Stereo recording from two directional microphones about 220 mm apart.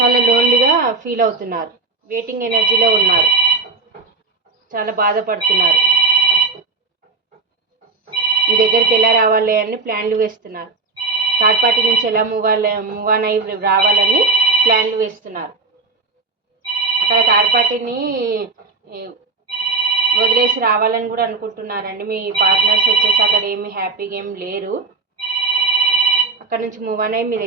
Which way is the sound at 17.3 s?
45° right (ahead or behind).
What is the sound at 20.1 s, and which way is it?
Speech, 40° right (ahead or behind).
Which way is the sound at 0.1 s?
40° right (ahead or behind).